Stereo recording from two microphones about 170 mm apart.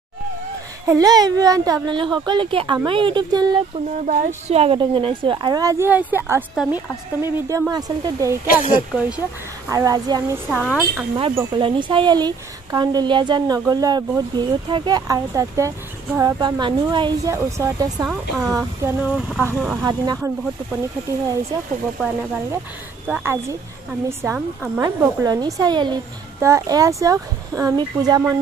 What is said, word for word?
hello everyone, तो आपलोक सकलोके आमार YouTube channel पुनर्बार स्वागत जनाइছো और आज হৈছে अष्टमी अष्टमी भिडिओ मैं आसलते देरिके अपलोड करिছো और आज आमी चाम आमार बकलनी चारिआली कारण दुलियाजान नगलो और बहुत भीड़ थाके और ताते घर पर मानुह आइছে ओसरते चाम कियनो अहा दिनाखन बहुत टुपनी क्षति হৈ आइছে শুব পৰা নাই ভালকে तो आज आमी चाम आमार बकलनी चारिआली तो एया चाওক आमी पूजा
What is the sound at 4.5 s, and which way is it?
A woman's voice, 40° right (ahead or behind).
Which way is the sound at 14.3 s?
25° right (ahead or behind).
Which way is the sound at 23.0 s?
10° right (ahead or behind).